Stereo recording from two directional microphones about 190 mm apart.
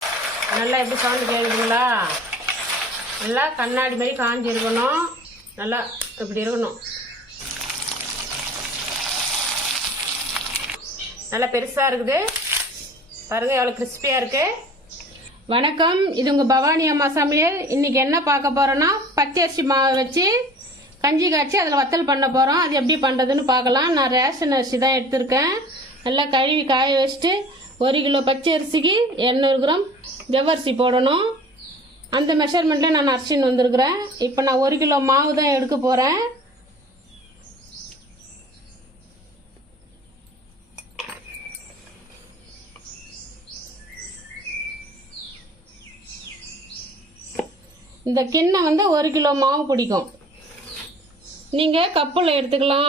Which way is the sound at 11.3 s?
15° right (ahead or behind).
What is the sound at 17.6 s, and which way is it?
A woman's voice, 15° right (ahead or behind).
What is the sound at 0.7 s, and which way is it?
Speech, 15° right (ahead or behind).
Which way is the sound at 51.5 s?
30° right (ahead or behind).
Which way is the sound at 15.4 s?
25° right (ahead or behind).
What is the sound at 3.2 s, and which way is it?
Speech, 10° right (ahead or behind).